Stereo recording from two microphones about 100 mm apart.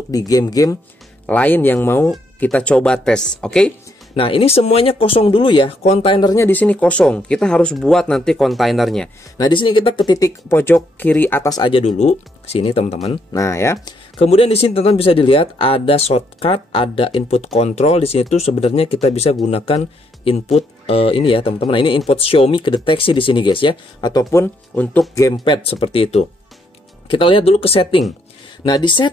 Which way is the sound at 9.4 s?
55° left (ahead or behind).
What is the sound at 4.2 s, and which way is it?
Speech, 65° left (ahead or behind).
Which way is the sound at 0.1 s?
40° left (ahead or behind).